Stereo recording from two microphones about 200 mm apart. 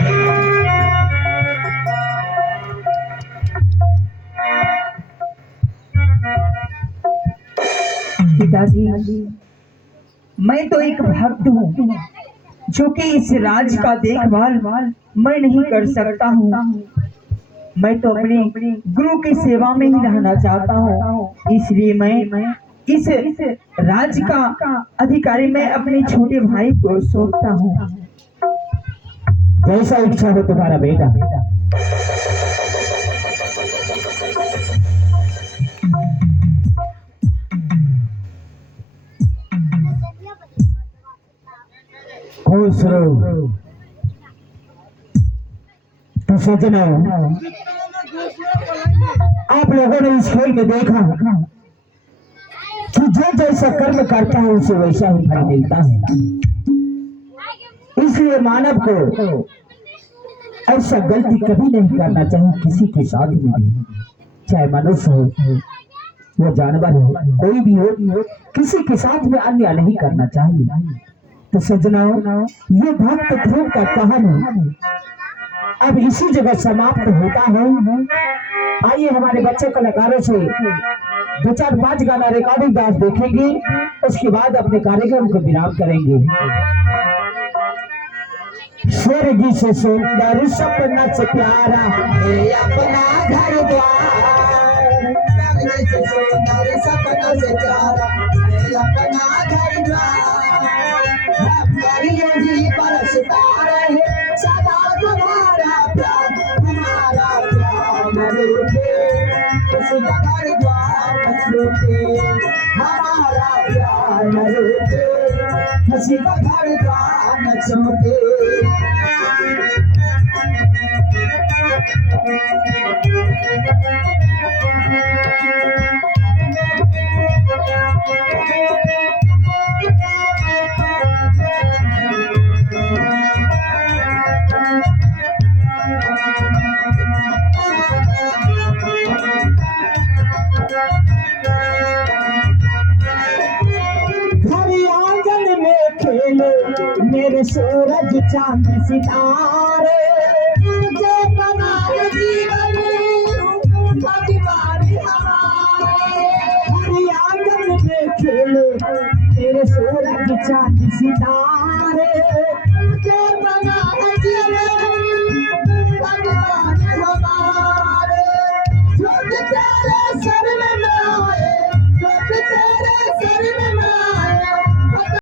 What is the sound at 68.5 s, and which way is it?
Speech, 55° left (ahead or behind).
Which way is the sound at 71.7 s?
50° right (ahead or behind).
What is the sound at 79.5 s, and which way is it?
Speech, 55° left (ahead or behind).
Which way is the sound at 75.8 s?
55° left (ahead or behind).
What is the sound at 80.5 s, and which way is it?
Music, 45° right (ahead or behind).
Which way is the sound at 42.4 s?
50° right (ahead or behind).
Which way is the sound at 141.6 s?
55° left (ahead or behind).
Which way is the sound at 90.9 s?
55° left (ahead or behind).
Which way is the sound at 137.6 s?
55° left (ahead or behind).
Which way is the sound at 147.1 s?
55° left (ahead or behind).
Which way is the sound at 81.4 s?
55° left (ahead or behind).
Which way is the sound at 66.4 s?
45° right (ahead or behind).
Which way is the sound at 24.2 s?
50° right (ahead or behind).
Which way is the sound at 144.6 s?
55° left (ahead or behind).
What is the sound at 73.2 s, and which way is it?
Speech, 45° right (ahead or behind).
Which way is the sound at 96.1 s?
55° left (ahead or behind).